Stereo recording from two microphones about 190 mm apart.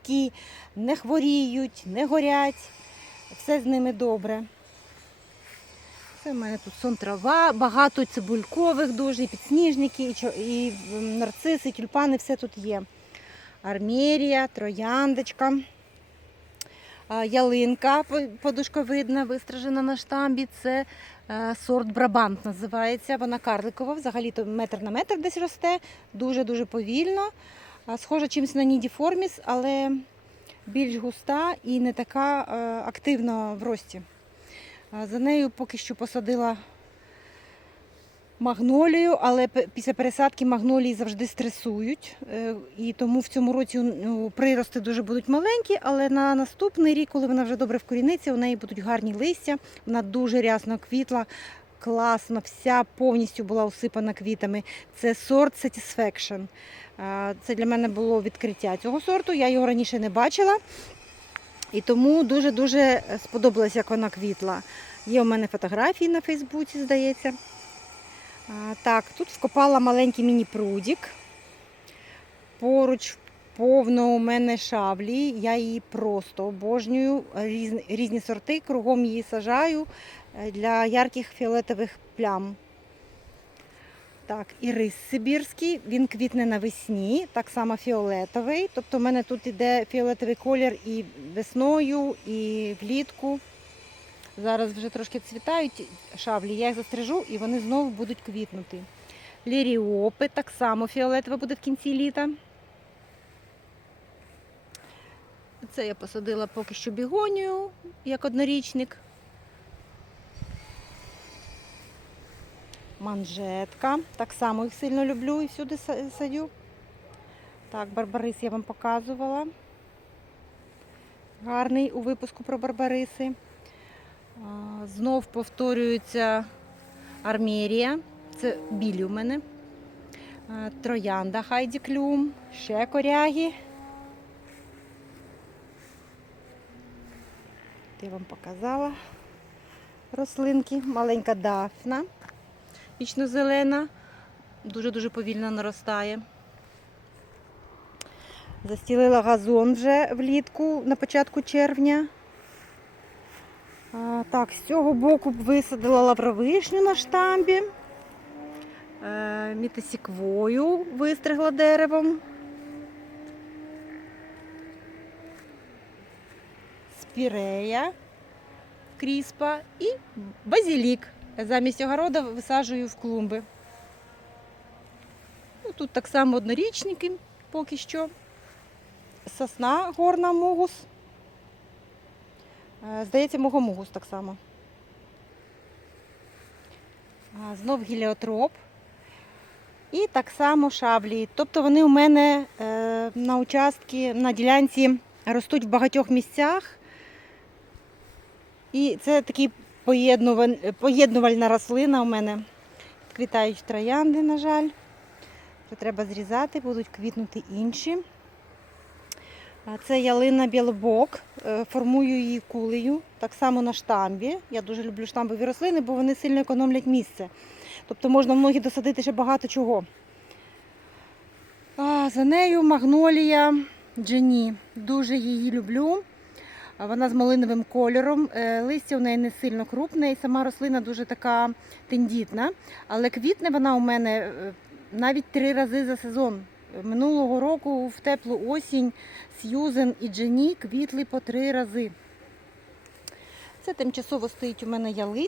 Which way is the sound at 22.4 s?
Centre (ahead or behind).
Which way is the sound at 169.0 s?
Centre (ahead or behind).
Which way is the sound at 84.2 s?
Centre (ahead or behind).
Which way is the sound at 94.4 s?
5° left (ahead or behind).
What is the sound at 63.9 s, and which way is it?
Speech, 10° right (ahead or behind).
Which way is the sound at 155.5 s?
5° right (ahead or behind).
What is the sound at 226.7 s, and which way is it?
Speech, 15° right (ahead or behind).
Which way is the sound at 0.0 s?
Centre (ahead or behind).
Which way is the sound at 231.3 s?
20° right (ahead or behind).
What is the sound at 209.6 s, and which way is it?
Speech, 5° right (ahead or behind).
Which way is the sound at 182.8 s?
5° left (ahead or behind).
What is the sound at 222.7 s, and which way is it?
Speech, 20° right (ahead or behind).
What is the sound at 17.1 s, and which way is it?
Speech, centre (ahead or behind).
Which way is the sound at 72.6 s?
Centre (ahead or behind).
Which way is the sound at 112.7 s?
5° left (ahead or behind).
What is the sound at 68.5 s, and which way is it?
Speech, 5° right (ahead or behind).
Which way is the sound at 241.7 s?
10° right (ahead or behind).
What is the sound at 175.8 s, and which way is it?
Speech, centre (ahead or behind).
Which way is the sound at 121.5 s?
5° left (ahead or behind).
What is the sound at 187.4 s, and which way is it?
Speech, 5° right (ahead or behind).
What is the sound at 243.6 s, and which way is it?
Speech, 20° right (ahead or behind).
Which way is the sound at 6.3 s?
Centre (ahead or behind).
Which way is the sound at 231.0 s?
5° right (ahead or behind).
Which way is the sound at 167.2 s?
Centre (ahead or behind).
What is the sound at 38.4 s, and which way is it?
Speech, centre (ahead or behind).